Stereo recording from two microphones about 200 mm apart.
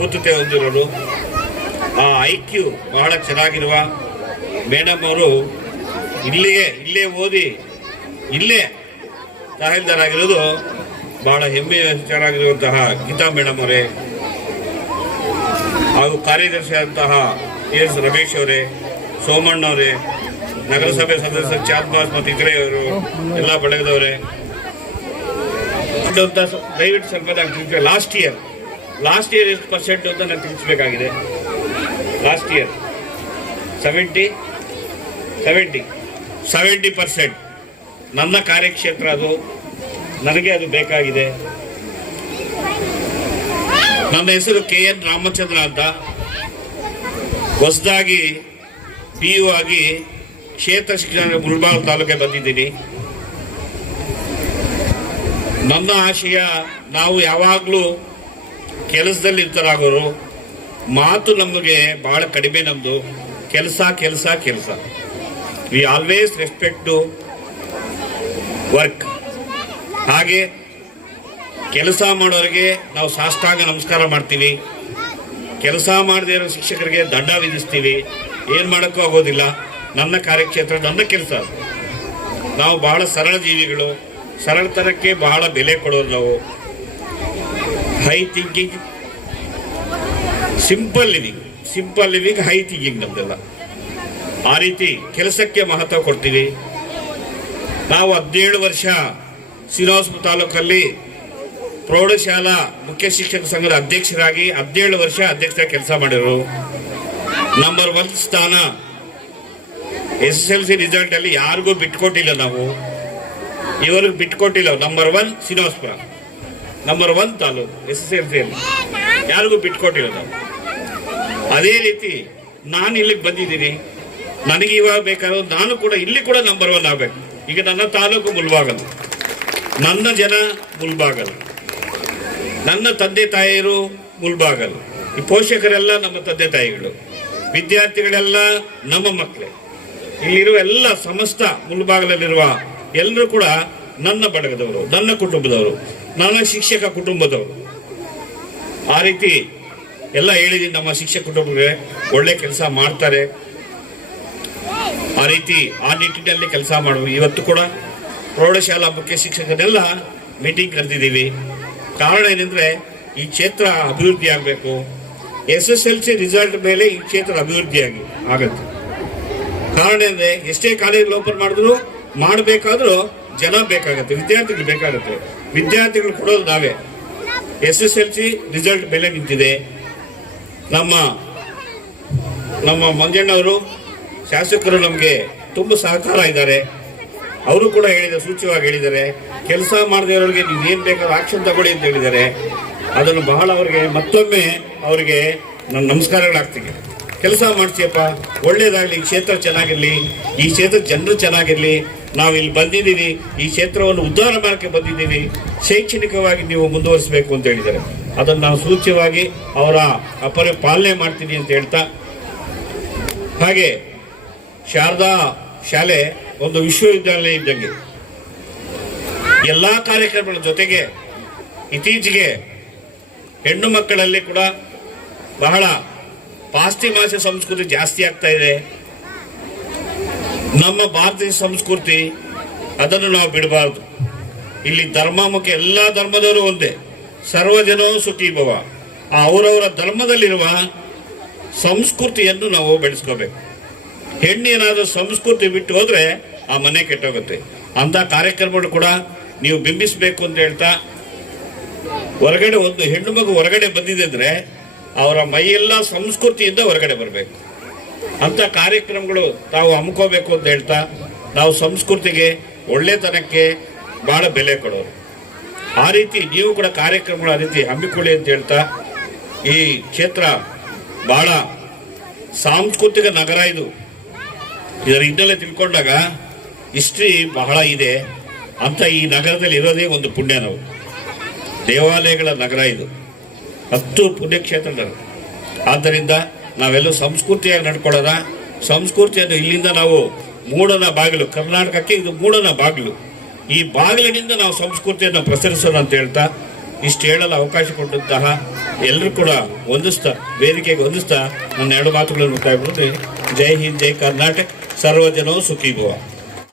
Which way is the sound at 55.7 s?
40° left (ahead or behind).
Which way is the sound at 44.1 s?
40° left (ahead or behind).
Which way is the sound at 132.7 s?
40° left (ahead or behind).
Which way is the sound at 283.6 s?
40° left (ahead or behind).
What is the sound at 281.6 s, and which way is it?
A man's voice, 40° left (ahead or behind).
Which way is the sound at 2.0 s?
40° left (ahead or behind).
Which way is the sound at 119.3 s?
45° left (ahead or behind).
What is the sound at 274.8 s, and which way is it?
A man's voice, 40° left (ahead or behind).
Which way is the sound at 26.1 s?
40° left (ahead or behind).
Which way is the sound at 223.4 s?
40° left (ahead or behind).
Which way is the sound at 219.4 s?
40° left (ahead or behind).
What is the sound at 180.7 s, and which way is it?
A man's voice, 40° left (ahead or behind).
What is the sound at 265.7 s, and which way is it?
A man's voice, 40° left (ahead or behind).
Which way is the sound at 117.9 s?
45° left (ahead or behind).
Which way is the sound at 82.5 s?
45° left (ahead or behind).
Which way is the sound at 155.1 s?
45° left (ahead or behind).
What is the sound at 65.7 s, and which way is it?
A man's voice, 40° left (ahead or behind).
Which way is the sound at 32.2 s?
45° left (ahead or behind).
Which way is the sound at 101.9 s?
40° left (ahead or behind).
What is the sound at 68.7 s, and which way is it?
A man's voice, 40° left (ahead or behind).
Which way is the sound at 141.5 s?
45° left (ahead or behind).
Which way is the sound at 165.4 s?
40° left (ahead or behind).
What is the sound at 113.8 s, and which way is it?
A man's voice, 40° left (ahead or behind).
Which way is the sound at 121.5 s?
40° left (ahead or behind).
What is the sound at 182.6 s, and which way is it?
A man's voice, 40° left (ahead or behind).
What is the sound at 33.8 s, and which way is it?
A man's voice, 45° left (ahead or behind).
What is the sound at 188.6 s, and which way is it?
A man's voice, 40° left (ahead or behind).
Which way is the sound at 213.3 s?
40° left (ahead or behind).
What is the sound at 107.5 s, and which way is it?
A man's voice, 40° left (ahead or behind).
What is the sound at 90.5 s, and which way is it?
A man's voice, 40° left (ahead or behind).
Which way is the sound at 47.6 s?
40° left (ahead or behind).